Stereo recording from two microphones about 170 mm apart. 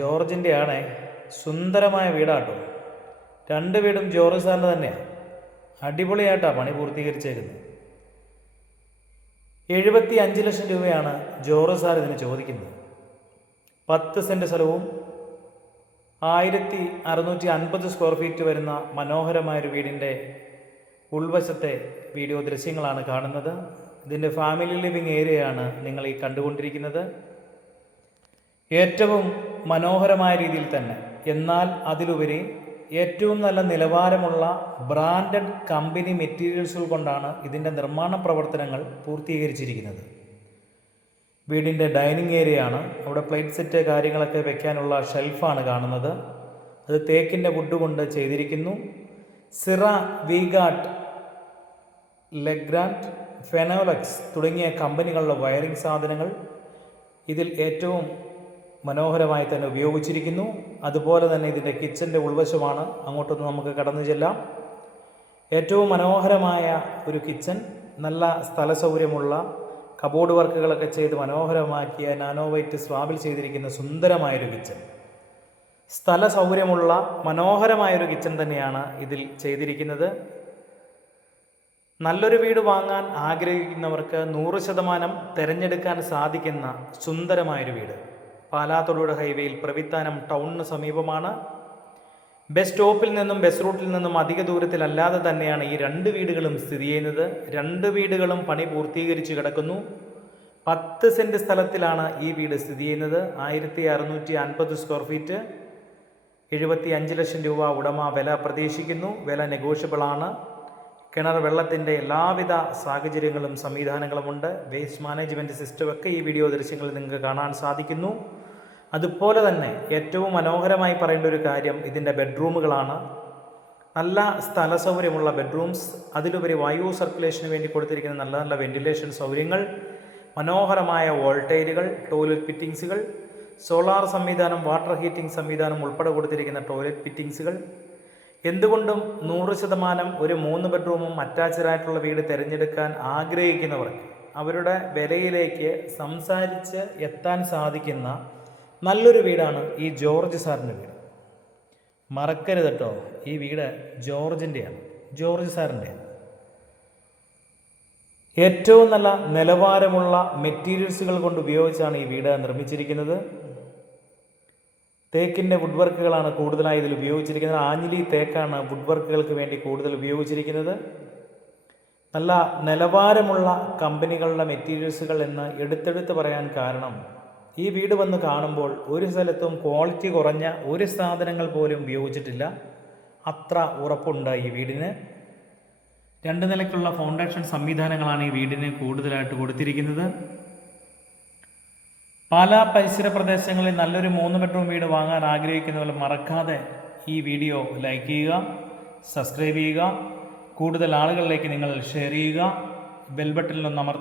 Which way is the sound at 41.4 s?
15° left (ahead or behind).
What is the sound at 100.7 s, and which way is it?
A man's voice, 20° left (ahead or behind).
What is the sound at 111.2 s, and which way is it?
A man's voice, 20° left (ahead or behind).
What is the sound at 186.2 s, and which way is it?
A man's voice, 10° left (ahead or behind).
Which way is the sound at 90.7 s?
25° left (ahead or behind).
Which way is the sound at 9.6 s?
10° left (ahead or behind).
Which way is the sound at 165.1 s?
15° left (ahead or behind).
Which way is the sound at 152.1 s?
Centre (ahead or behind).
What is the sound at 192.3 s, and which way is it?
A man's voice, 10° left (ahead or behind).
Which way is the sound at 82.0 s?
25° left (ahead or behind).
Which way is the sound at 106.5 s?
20° left (ahead or behind).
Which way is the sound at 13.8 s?
10° left (ahead or behind).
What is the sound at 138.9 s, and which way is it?
A man's voice, 15° right (ahead or behind).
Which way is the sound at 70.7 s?
30° left (ahead or behind).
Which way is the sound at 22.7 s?
10° left (ahead or behind).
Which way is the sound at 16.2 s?
10° left (ahead or behind).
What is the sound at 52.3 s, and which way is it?
A man's voice, 10° left (ahead or behind).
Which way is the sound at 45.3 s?
15° left (ahead or behind).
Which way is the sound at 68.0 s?
15° left (ahead or behind).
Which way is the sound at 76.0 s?
20° left (ahead or behind).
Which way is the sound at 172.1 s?
15° left (ahead or behind).